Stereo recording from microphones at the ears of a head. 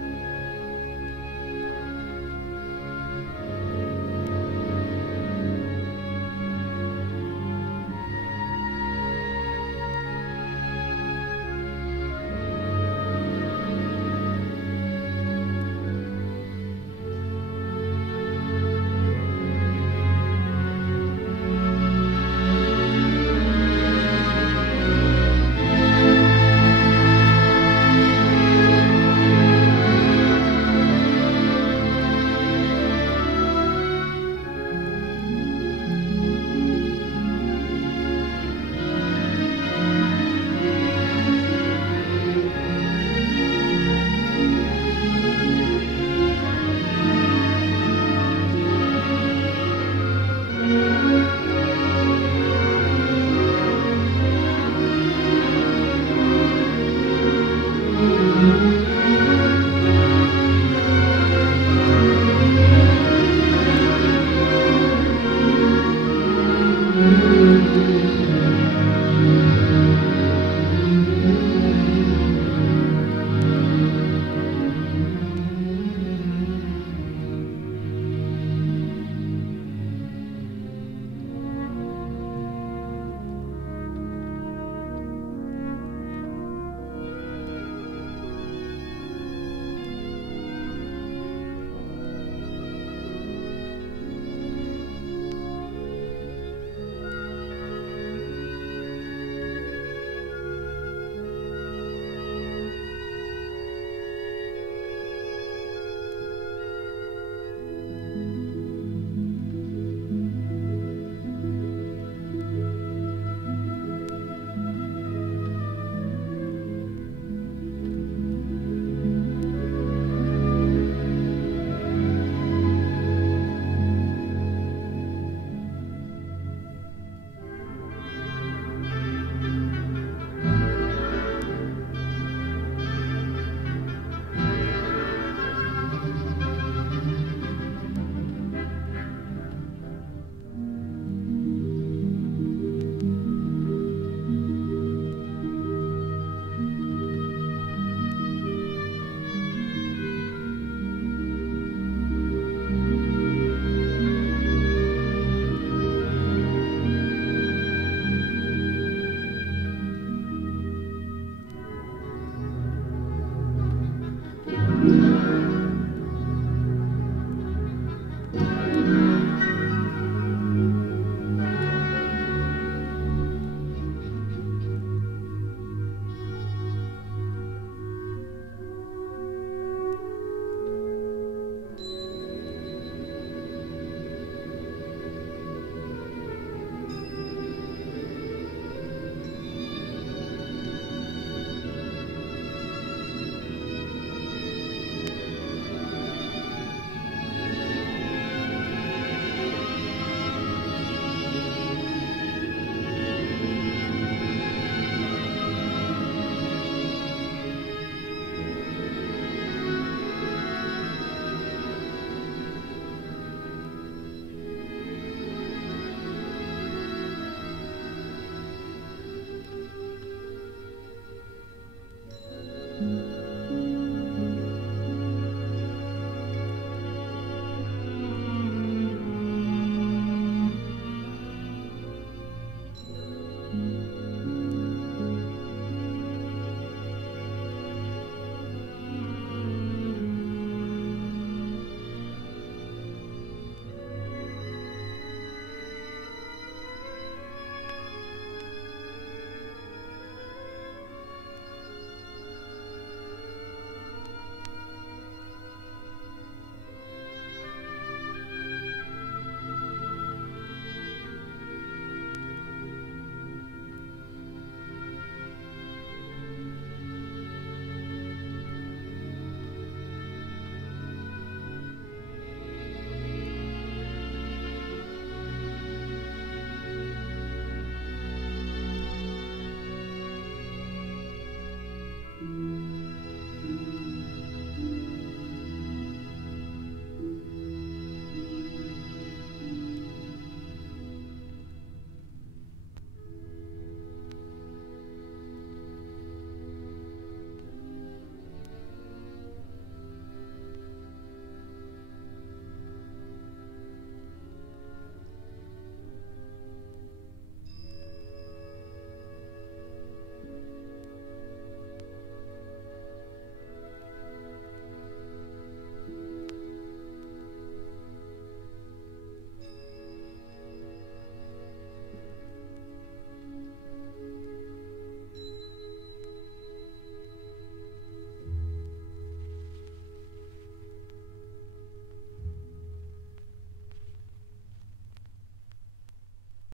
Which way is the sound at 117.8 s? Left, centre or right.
Right.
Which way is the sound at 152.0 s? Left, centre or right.
Right.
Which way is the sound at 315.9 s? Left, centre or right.
Right.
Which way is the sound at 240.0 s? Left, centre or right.
Right.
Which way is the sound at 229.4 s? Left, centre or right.
Right.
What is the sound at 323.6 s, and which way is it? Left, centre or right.
Music, right.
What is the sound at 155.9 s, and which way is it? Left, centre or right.
Music, right.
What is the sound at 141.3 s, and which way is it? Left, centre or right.
Music, right.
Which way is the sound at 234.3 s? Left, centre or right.
Right.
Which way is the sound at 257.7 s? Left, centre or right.
Left.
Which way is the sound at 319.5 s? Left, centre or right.
Right.